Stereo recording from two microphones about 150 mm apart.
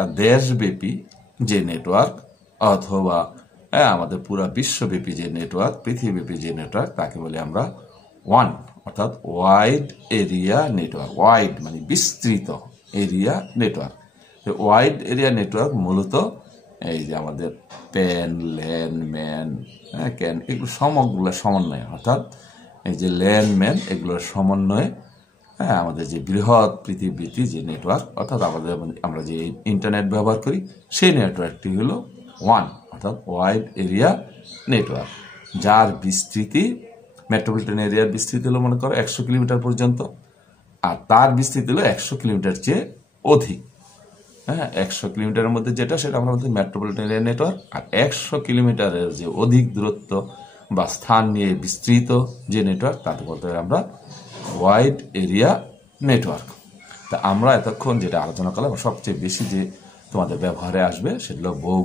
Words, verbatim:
দেশব্যাপী যে নেটওয়ার্ক অথবা আমাদের পুরো বিশ্বব্যাপী যে নেটওয়ার্ক, পৃথিবীব্যাপী যে নেটওয়ার্ক, তাকে বলি আমরা ওয়ান, অর্থাৎ ওয়াইড এরিয়া নেটওয়ার্ক। ওয়াইড মানে বিস্তৃত area network. Wide area network মূলত এই যে আমাদের প্যান, ল্যান, ম্যান, হ্যাঁ ক্যান, এগুলো সমগুলোর সমন্বয়, অর্থাৎ এই যে ল্যান, ম্যান এগুলোর সমন্বয়ে হ্যাঁ আমাদের যে বৃহৎ পৃথিবীতে যে নেটওয়ার্ক, অর্থাৎ আমাদের আমরা যে ইন্টারনেট ব্যবহার করি সেই নেটওয়ার্কটি হলো ওয়ান, অর্থাৎ ওয়াইড এরিয়া নেটওয়ার্ক, যার বিস্তৃতি মেট্রোপলিটন এরিয়ার বিস্তৃতি হলো মনে করো একশো কিলোমিটার পর্যন্ত, আর তার বিস্তৃতি হলো একশো কিলোমিটার চেয়ে অধিক। হ্যাঁ, একশো কিলোমিটারের মধ্যে যেটা সেটা আমরা বলছি মেট্রোপলিটন এরিয়া নেটওয়ার্ক, আর একশো কিলোমিটারের যে অধিক দূরত্ব বা স্থান নিয়ে বিস্তৃত যে নেটওয়ার্ক তাকে বলতে হবে আমরা ওয়াইড এরিয়া নেটওয়ার্ক। তা আমরা এতক্ষণ যেটা আলোচনা করলাম সবচেয়ে বেশি যে তোমাদের ব্যবহারে আসবে সেগুলো বহু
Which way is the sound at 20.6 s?
20° left (ahead or behind).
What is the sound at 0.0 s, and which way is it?
Speech, 15° left (ahead or behind).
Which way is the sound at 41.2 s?
20° left (ahead or behind).